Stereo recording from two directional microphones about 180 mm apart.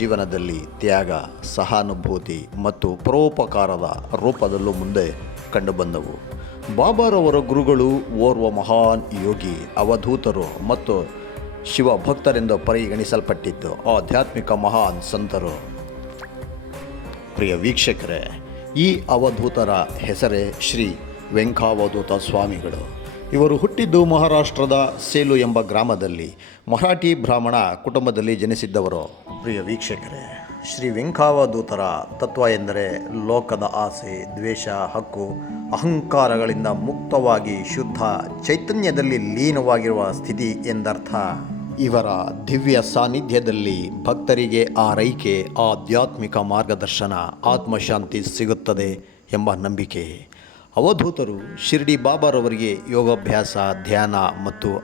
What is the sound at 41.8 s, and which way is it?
Speech, 35° left (ahead or behind).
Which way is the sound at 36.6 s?
15° left (ahead or behind).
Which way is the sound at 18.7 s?
50° left (ahead or behind).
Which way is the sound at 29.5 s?
15° left (ahead or behind).